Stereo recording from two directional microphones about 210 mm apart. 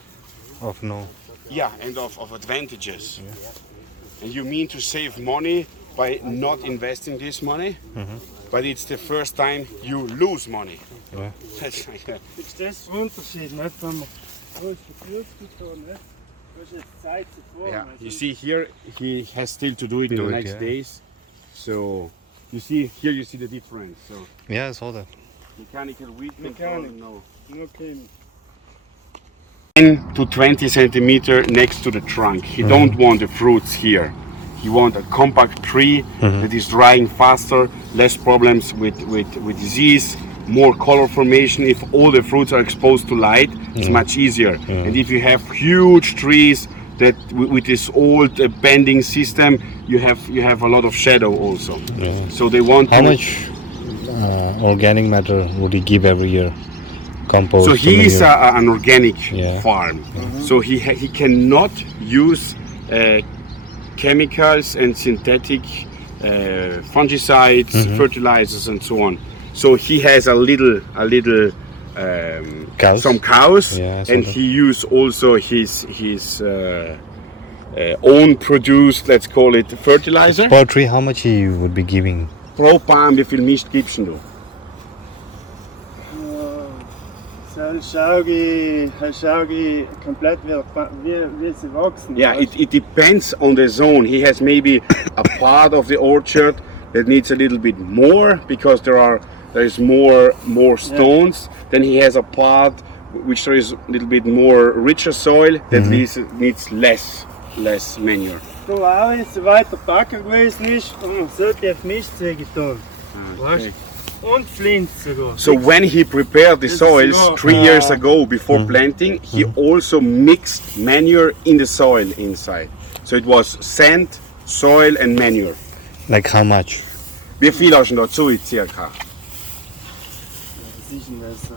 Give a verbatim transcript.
of no. Yeah, and of, of advantages. Yeah. And you mean to save money by not investing this money, mm-hmm. but it's the first time you lose money. Yeah. That's like that. Ist das der Unterschied, nicht? Wenn man yeah, you see here he has still to do it in do the it, next yeah. days. So you see here you see the difference. So yeah, I saw that. Mechanical wheel control, no. Okay. ten to twenty centimeter next to the trunk. He mm-hmm. don't want the fruits here. He want a compact tree mm-hmm. that is drying faster, less problems with, with, with disease, more color formation. If all the fruits are exposed to light, mm-hmm. it's much easier. Mm-hmm. And if you have huge trees that with this old uh, bending system, you have you have a lot of shadow also. Yeah. So they want how to much uh, organic matter would he give every year? Compost. So he is a, an organic yeah. farm. Mm-hmm. So he ha- he cannot use uh, chemicals and synthetic uh, fungicides, mm-hmm. fertilizers, and so on. So he has a little a little um, cows. some cows, yeah, and he use also his his uh, uh, own produced, let's call it, fertilizer. Poultry, how much he would be giving? Pro Palm, wie viel Mist gibst du? Yeah, it, it depends on the zone. He has maybe a part of the orchard that needs a little bit more because there are there is more more stones. Yeah. Then he has a part which there is a little bit more richer soil that mm-hmm. needs, needs less less manure. So auch wenn es weiter Backer gewesen ist, und sollte auf Mischzeuge tun. Okay. Und Flint sogar. So when he prepared the soils three uh, years ago before mm-hmm. planting, he mm-hmm. also mixed manure in the soil inside. So it was sand, soil and manure. Like how much? Wie viel hast du dazu circa? Was ist denn das?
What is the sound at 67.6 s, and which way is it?
Speech, 50° left (ahead or behind).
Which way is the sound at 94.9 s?
60° left (ahead or behind).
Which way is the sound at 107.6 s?
75° left (ahead or behind).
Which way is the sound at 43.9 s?
10° left (ahead or behind).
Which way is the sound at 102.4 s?
65° left (ahead or behind).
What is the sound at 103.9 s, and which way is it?
Speech, 20° left (ahead or behind).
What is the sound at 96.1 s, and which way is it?
Speech, 60° left (ahead or behind).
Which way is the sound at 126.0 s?
55° left (ahead or behind).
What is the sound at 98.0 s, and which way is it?
Speech, 75° left (ahead or behind).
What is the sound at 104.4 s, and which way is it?
Speech, 75° left (ahead or behind).